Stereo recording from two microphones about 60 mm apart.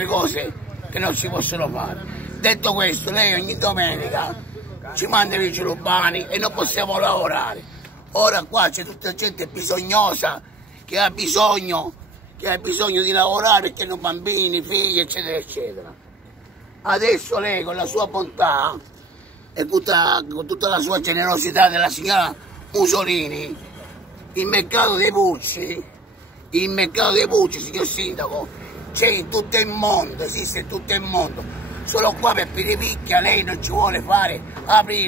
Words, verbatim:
le cose che non si possono fare. Detto questo, lei ogni domenica ci manda i vigili urbani e non possiamo lavorare. Ora qua c'è tutta gente bisognosa che ha bisogno, che ha bisogno di lavorare perché hanno bambini, figli, eccetera, eccetera. Adesso lei con la sua bontà e tutta, con tutta la sua generosità della signora Mussolini, il mercato dei Pulci, il mercato dei Pulci, signor Sindaco, c'è in tutto il mondo, esiste in tutto il mondo. Solo qua per Piripicchia lei non ci vuole fare aprire.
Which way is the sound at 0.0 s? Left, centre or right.
Left.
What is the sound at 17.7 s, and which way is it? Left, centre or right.
Speech, centre.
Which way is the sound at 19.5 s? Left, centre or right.
Right.